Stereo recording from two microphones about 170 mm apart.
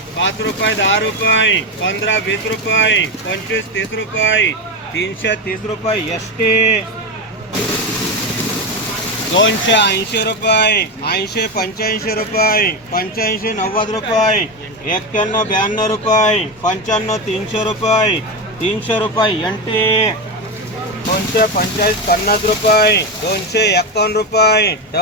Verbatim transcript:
पाच रुपये, दहा रुपये, पंधरा, वीस रुपये, पंचवीस, तीस रुपये, तीनशे तीस रुपये एस टी, दोनशे ऐंशी रुपये, ऐंशी पंच्याऐंशी रुपये, पंच्याऐंशी नव्वद रुपये, एक्क्याण्णव ब्याण्णव रुपये, पंच्याण्णव तीनशे रुपये, तीनशे रुपये एन टी, दोनशे पंचेचाळीस पन्नास रुपये, दोनशे एक्कावन्न रुपये.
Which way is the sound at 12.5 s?
65° left (ahead or behind).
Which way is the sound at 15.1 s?
50° left (ahead or behind).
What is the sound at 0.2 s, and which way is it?
Speech, 90° left.